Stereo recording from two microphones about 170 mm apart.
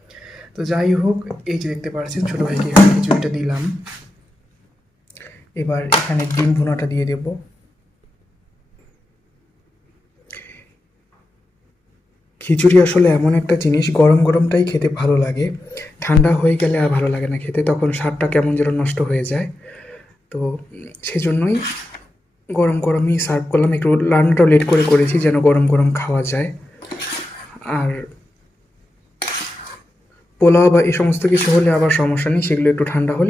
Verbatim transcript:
তো যাই হোক, এই যে দেখতে পাচ্ছেন ছোটো ভাইকে এখানে খিচুড়িটা দিলাম। এবার এখানে ডিম ভুনাটা দিয়ে দেব। খিচুড়ি আসলে এমন একটা জিনিস, গরম গরমটাই খেতে ভালো লাগে, ঠান্ডা হয়ে গেলে আর ভালো লাগে না খেতে, তখন স্বাদটা কেমন যেন নষ্ট হয়ে যায়। তো সেজন্যই গরম গরমই সার্ভ করলাম। একটু রান্নাটাও লেট করে করেছি যেন গরম গরম খাওয়া যায়। আর পোলাও বা এই সমস্ত কিছু হলে আবার সমস্যা নেই, সেগুলো একটু ঠান্ডা হলে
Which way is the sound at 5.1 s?
15° left (ahead or behind).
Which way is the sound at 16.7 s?
10° left (ahead or behind).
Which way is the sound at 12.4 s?
10° left (ahead or behind).